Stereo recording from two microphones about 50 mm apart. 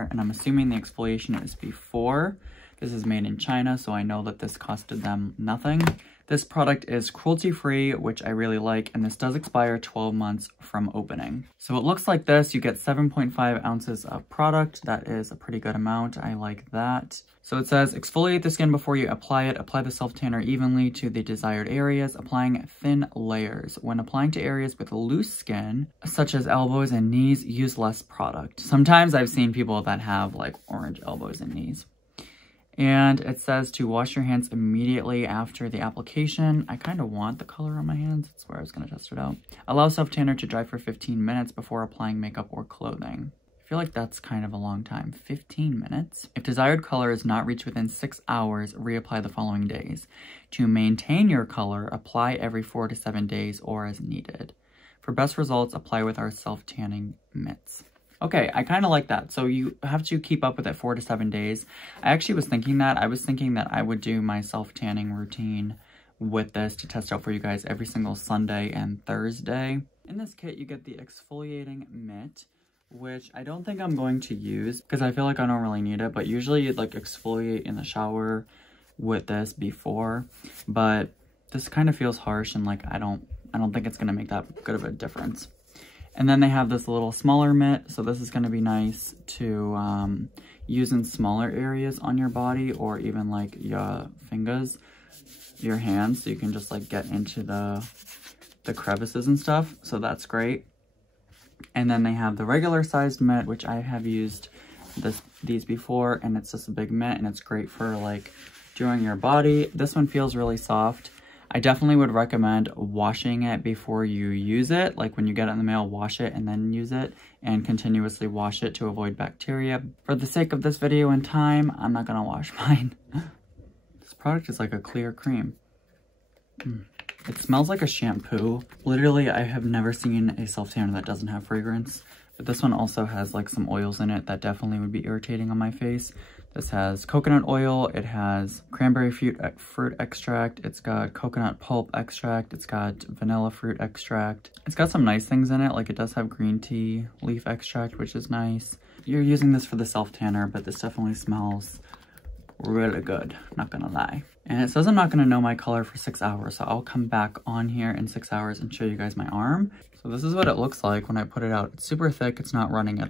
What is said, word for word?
And I'm assuming the exfoliation is before. This is made in China, so I know that this costed them nothing. This product is cruelty-free, which I really like, and this does expire twelve months from opening. So it looks like this. You get seven point five ounces of product. That is a pretty good amount. I like that. So it says, exfoliate the skin before you apply it. Apply the self-tanner evenly to the desired areas, applying thin layers. When applying to areas with loose skin, such as elbows and knees, use less product. Sometimes I've seen people that have like orange elbows and knees. And it says to wash your hands immediately after the application. I kind of want the color on my hands. That's where I was going to test it out. Allow self-tanner to dry for fifteen minutes before applying makeup or clothing. I feel like that's kind of a long time. fifteen minutes. If desired color is not reached within six hours, reapply the following days. To maintain your color, apply every four to seven days or as needed. For best results, apply with our self-tanning mitts. Okay, I kind of like that. So you have to keep up with it four to seven days. I actually was thinking that. I was thinking that I would do my self-tanning routine with this to test out for you guys every single Sunday and Thursday. In this kit, you get the exfoliating mitt, which I don't think I'm going to use because I feel like I don't really need it. But usually you'd like exfoliate in the shower with this before. But this kind of feels harsh and like I don't, I don't think it's going to make that good of a difference. And then they have this little smaller mitt, so this is going to be nice to um, use in smaller areas on your body or even like your fingers, your hands, so you can just like get into the, the crevices and stuff, so that's great. And then they have the regular sized mitt, which I have used this these before, and it's just a big mitt, and it's great for like doing your body. This one feels really soft. I definitely would recommend washing it before you use it. Like when you get it in the mail, wash it and then use it and continuously wash it to avoid bacteria. For the sake of this video and time, I'm not gonna wash mine. This product is like a clear cream. Mm. It smells like a shampoo. Literally, I have never seen a self-tanner that doesn't have fragrance. But this one also has like some oils in it that definitely would be irritating on my face. This has coconut oil, it has cranberry fruit, fruit extract, it's got coconut pulp extract, it's got vanilla fruit extract. It's got some nice things in it, like it does have green tea leaf extract, which is nice. You're using this for the self-tanner, but this definitely smells really good, not gonna lie. And it says I'm not gonna know my color for six hours, so I'll come back on here in six hours and show you guys my arm. So this is what it looks like when I put it out. It's super thick, it's not running at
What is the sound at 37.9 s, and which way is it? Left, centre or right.
Speech, centre.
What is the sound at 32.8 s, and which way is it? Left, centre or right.
Speech, right.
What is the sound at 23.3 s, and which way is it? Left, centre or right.
Speech, centre.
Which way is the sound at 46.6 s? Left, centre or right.
Right.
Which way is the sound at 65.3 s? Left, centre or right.
Right.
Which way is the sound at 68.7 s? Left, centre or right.
Centre.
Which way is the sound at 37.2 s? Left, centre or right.
Right.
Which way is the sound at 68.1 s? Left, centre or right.
Right.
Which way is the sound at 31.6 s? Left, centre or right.
Right.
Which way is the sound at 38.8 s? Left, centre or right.
Right.